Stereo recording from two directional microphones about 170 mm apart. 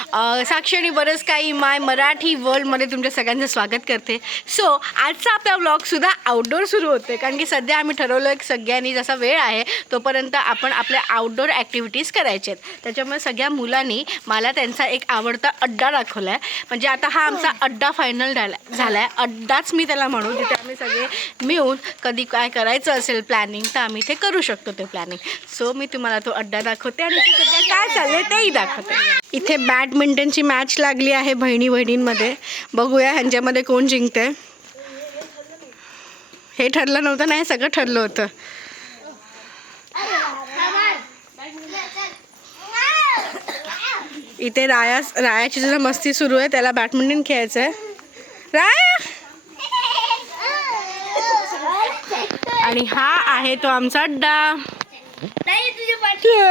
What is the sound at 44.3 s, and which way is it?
Speech, 10° left (ahead or behind).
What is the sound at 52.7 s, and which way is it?
A woman's voice, 15° left (ahead or behind).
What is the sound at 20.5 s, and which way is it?
Speech, 25° right (ahead or behind).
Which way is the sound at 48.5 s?
10° left (ahead or behind).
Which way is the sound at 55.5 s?
70° left (ahead or behind).